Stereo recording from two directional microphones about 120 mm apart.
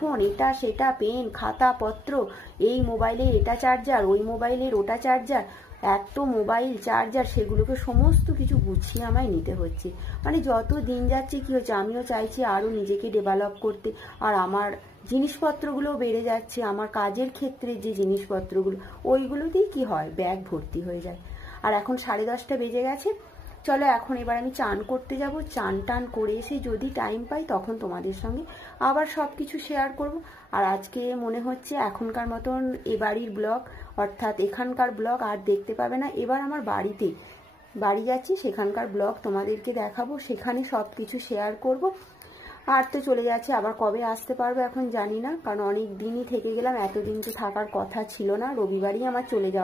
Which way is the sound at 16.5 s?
20° left (ahead or behind).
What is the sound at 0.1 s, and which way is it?
A woman's voice, 20° left (ahead or behind).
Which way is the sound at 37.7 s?
25° left (ahead or behind).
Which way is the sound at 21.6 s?
25° left (ahead or behind).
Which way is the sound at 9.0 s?
20° left (ahead or behind).